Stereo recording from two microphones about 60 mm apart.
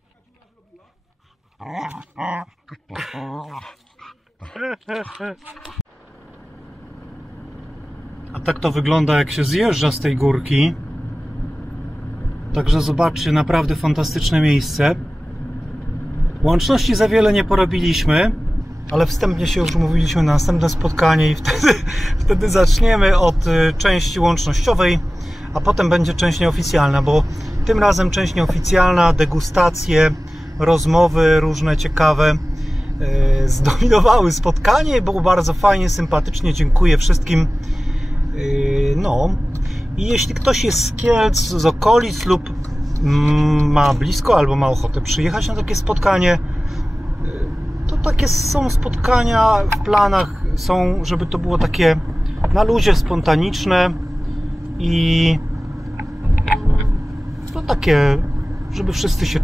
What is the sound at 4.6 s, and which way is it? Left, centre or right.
Speech, centre.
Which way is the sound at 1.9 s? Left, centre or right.
Centre.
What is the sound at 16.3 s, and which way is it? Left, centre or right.
Speech, centre.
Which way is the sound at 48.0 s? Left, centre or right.
Centre.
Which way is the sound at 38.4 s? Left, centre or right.
Centre.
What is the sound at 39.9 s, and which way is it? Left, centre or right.
Speech, centre.